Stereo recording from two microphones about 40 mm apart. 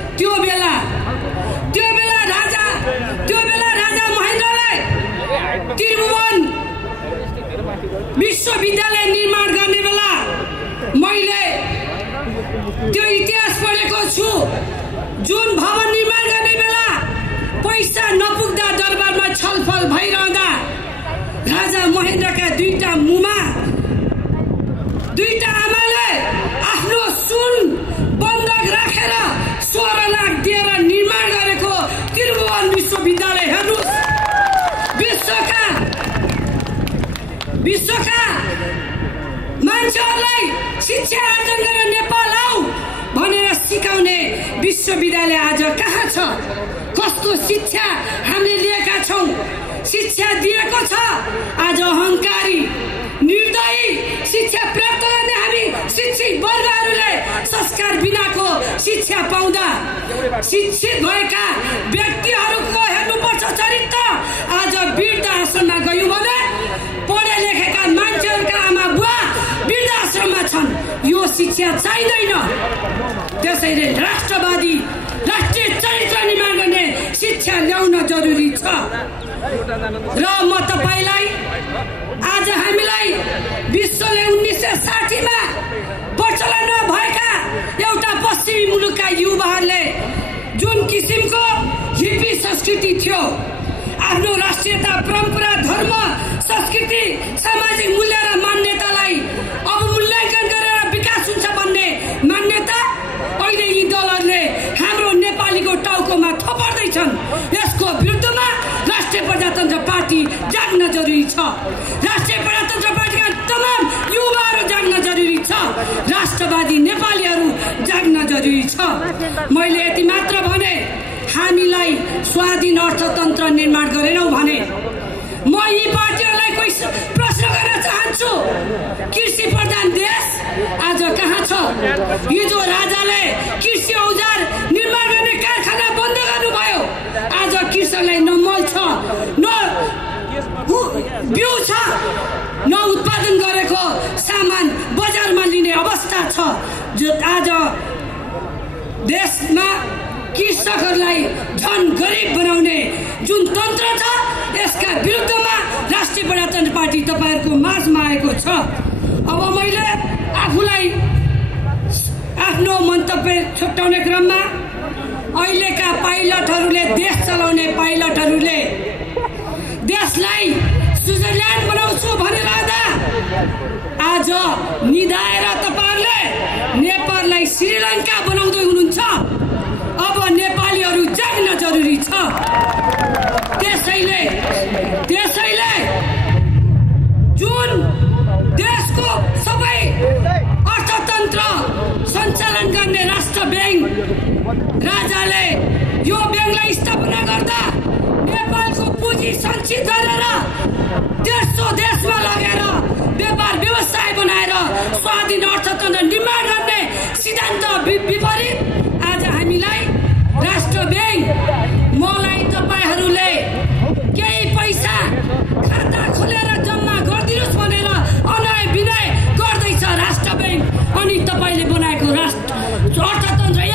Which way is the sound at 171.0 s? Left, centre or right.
Left.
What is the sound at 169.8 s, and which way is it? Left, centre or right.
A woman's voice, left.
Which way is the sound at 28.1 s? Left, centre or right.
Left.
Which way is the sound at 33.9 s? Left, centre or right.
Left.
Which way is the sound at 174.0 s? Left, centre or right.
Left.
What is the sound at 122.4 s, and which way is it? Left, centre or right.
A man's voice, left.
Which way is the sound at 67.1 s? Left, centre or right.
Left.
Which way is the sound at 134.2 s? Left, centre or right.
Left.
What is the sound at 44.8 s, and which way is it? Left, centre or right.
Speech, left.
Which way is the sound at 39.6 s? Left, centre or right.
Left.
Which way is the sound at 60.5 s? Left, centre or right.
Left.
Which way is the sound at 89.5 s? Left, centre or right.
Left.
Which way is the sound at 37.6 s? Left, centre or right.
Left.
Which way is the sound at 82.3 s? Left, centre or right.
Left.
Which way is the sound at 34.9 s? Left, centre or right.
Left.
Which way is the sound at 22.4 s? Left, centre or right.
Left.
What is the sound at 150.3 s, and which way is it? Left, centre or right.
A man's voice, left.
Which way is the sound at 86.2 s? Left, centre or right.
Left.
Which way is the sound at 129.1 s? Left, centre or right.
Left.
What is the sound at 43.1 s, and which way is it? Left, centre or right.
Music, left.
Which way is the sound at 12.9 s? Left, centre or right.
Left.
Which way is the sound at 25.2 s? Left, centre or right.
Left.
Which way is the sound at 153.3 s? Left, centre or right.
Left.